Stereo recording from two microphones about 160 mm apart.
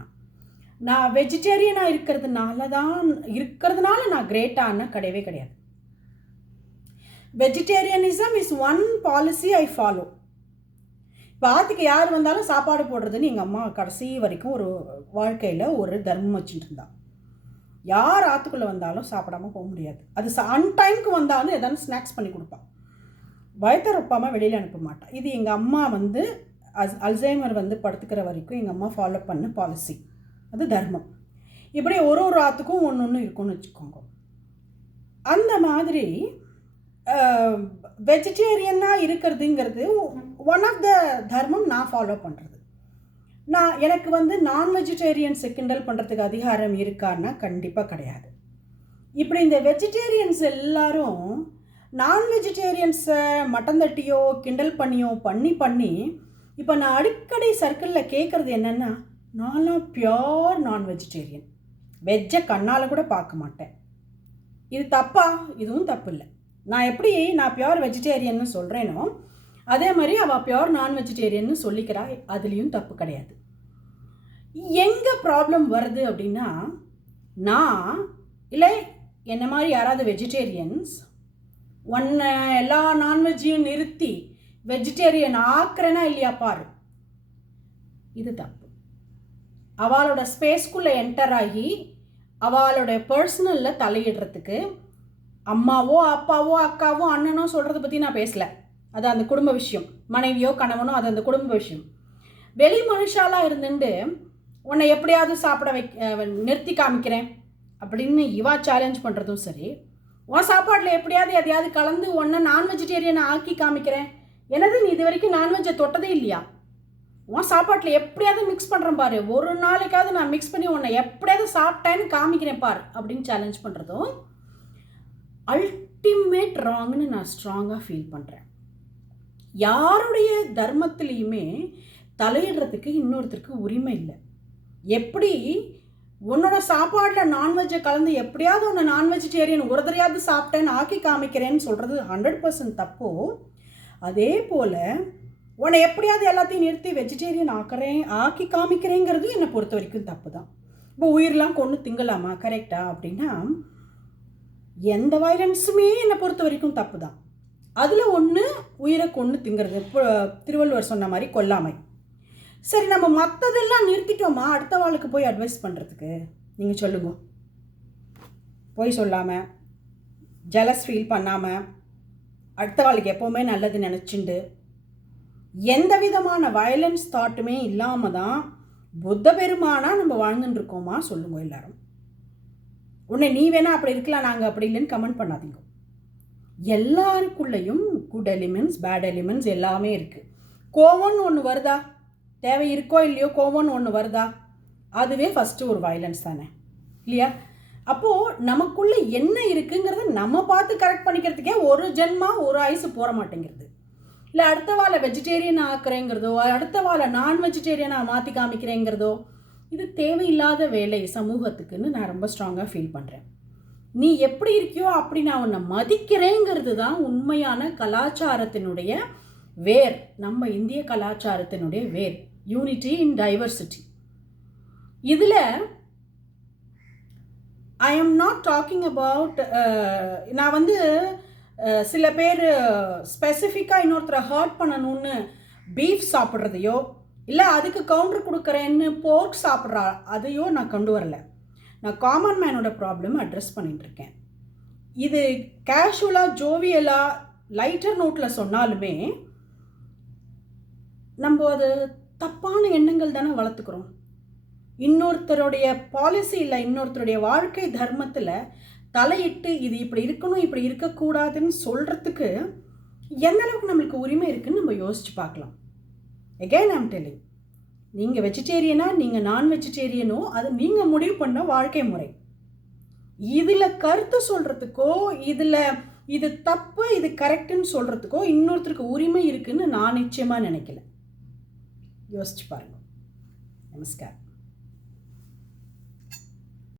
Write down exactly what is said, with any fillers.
நான் வெஜிடேரியனாக இருக்கிறதுனால தான் இருக்கிறதுனால நான் கிரேட்டான கிடையவே கிடையாது. Vegetarianism is one policy I follow. வாரத்துக்கு யார் வந்தாலும் சாப்பாடு போடுறதுன்னு எங்கள் அம்மா கடைசி வரைக்கும் ஒரு வாழ்க்கையில் ஒரு தர்மம் வச்சுட்டு இருந்தான். யார் ஆற்றுக்குள்ளே வந்தாலும் சாப்பிடாம போக முடியாது. அது அன்டைமுக்கு வந்தாலும் எதாவது ஸ்நாக்ஸ் பண்ணி கொடுப்பான். வயத்தை ரொப்பாமல் வெளியில் அனுப்ப மாட்டான். இது எங்கள் அம்மா வந்து அஸ் அல்சைமர் வந்து படுத்துக்கிற வரைக்கும் எங்கள் அம்மா ஃபாலோ பண்ண பாலிசி. அது தர்மம். இப்படி ஒரு ஒரு ஆற்றுக்கும் ஒன்று ஒன்று இருக்குன்னு வச்சுக்கோங்க. அந்த மாதிரி வெஜிடேரியனாக இருக்கிறதுங்கிறது ஒன் ஆஃப் த தர்மம் நான் ஃபாலோ பண்ணுறது. நான் எனக்கு வந்து நான் வெஜிடேரியன்ஸை கிண்டல் பண்ணுறதுக்கு அதிகாரம் இருக்கான்னா கண்டிப்பாக கிடையாது. இப்படி இந்த வெஜிடேரியன்ஸ் எல்லாரும் நான் வெஜிடேரியன்ஸை மட்டன் தட்டியோ கிண்டல் பண்ணியோ பண்ணி பண்ணி இப்போ நான் அடிக்கடி சர்க்கிளில் கேட்குறது என்னென்னா, நான்லாம் பியோர் நான் வெஜிடேரியன், வெஜ்ஜை கண்ணால் கூட பார்க்க மாட்டேன். இது தப்பா? இதுவும் தப்பு இல்லை. நான் எப்படி நான் பியோர் வெஜிடேரியன்னு சொல்கிறேனோ அதே மாதிரி அவள் பியோர் நான் வெஜிடேரியன்னு சொல்லிக்கிறா. அதுலேயும் தப்பு கிடையாது. எங்கே ப்ராப்ளம் வருது அப்படின்னா, நான் இல்லை என்ன மாதிரி யாராவது வெஜிடேரியன்ஸ் ஒன்றை எல்லா நான்வெஜ்ஜையும் நிறுத்தி வெஜிடேரியன் ஆக்குறேன்னா இல்லையா பாரு, இது தப்பு. அவளோட ஸ்பேஸ்க்குள்ளே என்டர் ஆகி அவளோட பர்சனலில் தலையிடுறதுக்கு அம்மாவோ அப்பாவோ அக்காவோ அண்ணனோ சொல்கிறத பற்றி நான் பேசலை. அது அந்த குடும்ப விஷயம். மனைவியோ கணவனோ அது அந்த குடும்ப விஷயம். வெளி மனுஷாலாக இருந்துட்டு உன்னை எப்படியாவது சாப்பிட வைக்க நிறுத்தி காமிக்கிறேன் அப்படின்னு இவா சேலஞ்ச் பண்ணுறதும் சரி, உன் சாப்பாட்டில் எப்படியாவது எதையாவது கலந்து ஒன்றை நான் வெஜிடேரியனை ஆக்கி காமிக்கிறேன், எனது நீ இது வரைக்கும் நான்வெஜ்ஜை தொட்டதே இல்லையா, உன் சாப்பாட்டில் எப்படியாவது மிக்ஸ் பண்ணுறேன் பாரு, ஒரு நாளைக்காவது நான் மிக்ஸ் பண்ணி உன்னை எப்படியாவது சாப்பிட்டேன்னு காமிக்கிறேன் பார் அப்படின்னு சேலஞ்ச் பண்ணுறதும் அல்டிமேட் ராங்னு நான் ஸ்ட்ராங்காக ஃபீல் பண்ணுறேன். யாருடைய தர்மத்திலையுமே தலையிடுறதுக்கு இன்னொருத்தருக்கு உரிமை இல்லை. எப்படி உன்னோட சாப்பாட்டில் நான்வெஜ்ஜை கலந்து எப்படியாவது உன்னை நான் வெஜிடேரியன் ஒரு தரையாவது சாப்பிட்டேன்னு ஆக்கி காமிக்கிறேன்னு சொல்கிறது ஹண்ட்ரட் பர்சன்ட் தப்போ, அதே போல் உன்னை எப்படியாவது எல்லாத்தையும் நிறுத்தி வெஜிடேரியன் ஆக்கிறேன் ஆக்கி காமிக்கிறேங்கிறது என்னை பொறுத்த வரைக்கும் தப்பு தான். இப்போ உயிரெலாம் கொண்டு திங்கலாமா, கரெக்டா அப்படின்னா எந்த வைலன்ஸுமே என்னை பொறுத்த வரைக்கும் தப்பு தான். அதில் ஒன்று உயிரை கொண்டு திங்கிறது, இப்போ திருவள்ளுவர் சொன்ன மாதிரி கொல்லாமை. சரி, நம்ம மற்றதெல்லாம் நிறுத்திட்டோமா அடுத்த வாழ்க்கை போய் அட்வைஸ் பண்ணுறதுக்கு? நீங்கள் சொல்லுங்க. போய் சொல்லாமல், ஜெலஸ் ஃபீல் பண்ணாமல், அடுத்த வாழ்க்கை எப்போவுமே நல்லது நினச்சிண்டு எந்த விதமான வயலன்ஸ் தாட்டுமே இல்லாமல் தான் புத்த பெருமானா நம்ம வாழ்ந்துட்டுருக்கோமா சொல்லுங்க எல்லாரும். உன்னை நீ வேணா அப்படி இருக்கலாம், நாங்கள் அப்படி இல்லைன்னு கமெண்ட் பண்ணாதீங்க. எல்லாருக்குள்ளேயும் குட் எலிமெண்ட்ஸ் பேட் எலிமெண்ட்ஸ் எல்லாமே இருக்குது. கோவம்னு ஒன்று வருதா, தேவை இருக்கோ இல்லையோ கோவம்னு ஒன்று வருதா, அதுவே ஃபஸ்ட்டு ஒரு வயலன்ஸ் தானே இல்லையா? அப்போது நமக்குள்ளே என்ன இருக்குங்கிறத நம்ம பார்த்து கரெக்ட் பண்ணிக்கிறதுக்கே ஒரு ஜென்மா ஒரு ஆயுசு போட மாட்டேங்கிறது. இல்லை அடுத்த வாழை வெஜிடேரியன் ஆக்குறேங்கிறதோ அடுத்த வாழை நான் வெஜிடேரியனாக மாற்றி காமிக்கிறேங்கிறதோ இது தேவையில்லாத வேலை சமூகத்துக்குன்னு நான் ரொம்ப ஸ்ட்ராங்காக ஃபீல் பண்ணுறேன். நீ எப்படி இருக்கியோ அப்படி நான் உன்னை மதிக்கிறேங்கிறது தான் உண்மையான கலாச்சாரத்தினுடைய வேர், நம்ம இந்திய கலாச்சாரத்தினுடைய வேர், யூனிட்டி இன் டைவர்சிட்டி. இதில் I am not talking about, நான் வந்து சில பேர் ஸ்பெசிஃபிக்காக இன்னொருத்தரை ஹர்ட் பண்ணணும்னு பீஃப் சாப்பிட்றதையோ இல்லை அதுக்கு கவுண்டர் கொடுக்குறேன்னு போர்க் சாப்பிட்றா அதையோ நான் கொண்டு வரல. நான் காமன் மேனோட ப்ராப்ளம் அட்ரெஸ் பண்ணிகிட்ருக்கேன். இது கேஷுவலாக ஜோவியலாக லைட்டர் நோட்டில் சொன்னாலுமே நம்ம அது தப்பான எண்ணங்கள் தானே வளர்த்துக்கிறோம். இன்னொருத்தருடைய பாலிசி இல்லை இன்னொருத்தருடைய வாழ்க்கை தர்மத்தில் தலையிட்டு இது இப்படி இருக்கணும் இப்படி இருக்கக்கூடாதுன்னு சொல்கிறதுக்கு எந்த அளவுக்கு நம்மளுக்கு உரிமை இருக்குதுன்னு நம்ம யோசித்து பார்க்கலாம். எகைன் ஐம் டெல்லிங், நீங்கள் வெஜிடேரியனா நீங்கள் நான் வெஜிடேரியனோ அது நீங்கள் முடிவு பண்ண வாழ்க்கை முறை. இதில் கருத்து சொல்கிறதுக்கோ இதில் இது தப்பு இது கரெக்டுன்னு சொல்கிறதுக்கோ இன்னொருத்தருக்கு உரிமை இருக்குதுன்னு நான் நிச்சயமாக நினைக்கல. யோசிச்சு பாருங்கள். நமஸ்காரம்.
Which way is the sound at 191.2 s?
10° left (ahead or behind).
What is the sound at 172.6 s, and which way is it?
A woman's voice, 10° left (ahead or behind).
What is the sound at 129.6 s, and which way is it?
A woman's voice, 10° left (ahead or behind).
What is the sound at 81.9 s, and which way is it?
A woman's voice, 15° left (ahead or behind).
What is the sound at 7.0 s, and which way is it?
A woman's voice, 15° left (ahead or behind).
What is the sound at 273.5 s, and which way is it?
A woman's voice, 10° left (ahead or behind).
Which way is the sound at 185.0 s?
30° left (ahead or behind).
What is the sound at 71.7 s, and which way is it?
A woman's voice, 10° left (ahead or behind).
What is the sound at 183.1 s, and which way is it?
A woman's voice, 10° left (ahead or behind).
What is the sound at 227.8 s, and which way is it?
A woman's voice, 10° left (ahead or behind).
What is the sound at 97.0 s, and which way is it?
A woman's voice, 10° left (ahead or behind).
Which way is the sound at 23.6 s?
10° left (ahead or behind).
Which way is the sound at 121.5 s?
10° left (ahead or behind).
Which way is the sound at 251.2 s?
10° left (ahead or behind).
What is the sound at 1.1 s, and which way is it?
A woman's voice, 15° left (ahead or behind).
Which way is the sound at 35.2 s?
10° left (ahead or behind).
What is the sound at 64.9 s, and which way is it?
A woman's voice, 10° left (ahead or behind).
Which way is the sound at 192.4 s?
10° left (ahead or behind).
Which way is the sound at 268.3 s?
10° left (ahead or behind).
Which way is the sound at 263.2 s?
10° left (ahead or behind).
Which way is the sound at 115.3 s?
10° left (ahead or behind).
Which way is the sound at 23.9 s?
10° left (ahead or behind).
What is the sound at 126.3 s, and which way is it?
A woman's voice, 10° left (ahead or behind).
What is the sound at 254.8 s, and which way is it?
A woman's voice, 10° left (ahead or behind).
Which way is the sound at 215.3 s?
10° left (ahead or behind).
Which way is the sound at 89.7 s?
10° left (ahead or behind).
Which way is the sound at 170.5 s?
10° left (ahead or behind).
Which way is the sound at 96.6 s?
35° left (ahead or behind).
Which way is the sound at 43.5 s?
10° left (ahead or behind).